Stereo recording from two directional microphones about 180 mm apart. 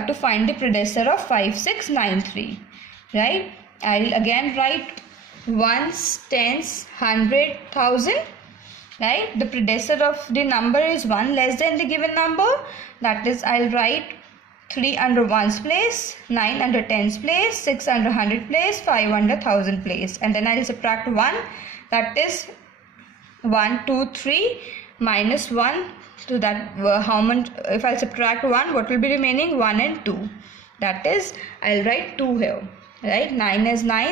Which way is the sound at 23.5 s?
45° left (ahead or behind).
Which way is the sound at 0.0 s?
40° left (ahead or behind).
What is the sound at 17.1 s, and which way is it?
A woman's voice, 45° left (ahead or behind).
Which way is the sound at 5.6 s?
50° left (ahead or behind).